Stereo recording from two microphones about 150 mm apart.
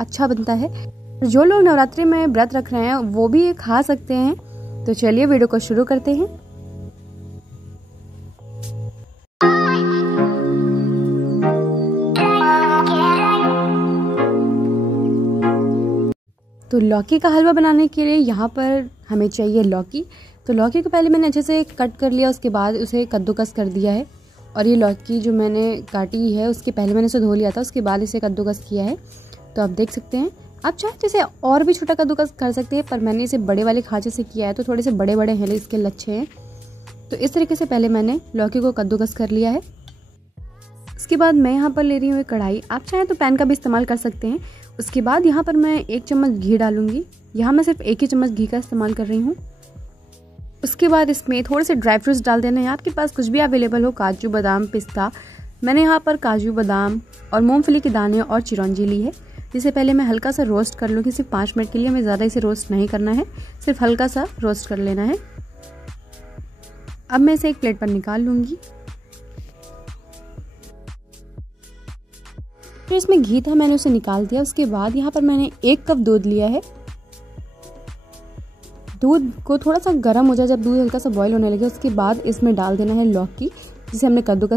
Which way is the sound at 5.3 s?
25° right (ahead or behind).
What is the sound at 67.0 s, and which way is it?
A woman's voice, 25° right (ahead or behind).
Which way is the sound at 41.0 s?
30° right (ahead or behind).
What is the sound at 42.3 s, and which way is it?
A woman's voice, 30° right (ahead or behind).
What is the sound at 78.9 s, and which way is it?
A woman's voice, 20° right (ahead or behind).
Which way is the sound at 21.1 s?
25° right (ahead or behind).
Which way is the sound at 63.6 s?
25° right (ahead or behind).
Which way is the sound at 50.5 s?
30° right (ahead or behind).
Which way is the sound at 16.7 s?
25° right (ahead or behind).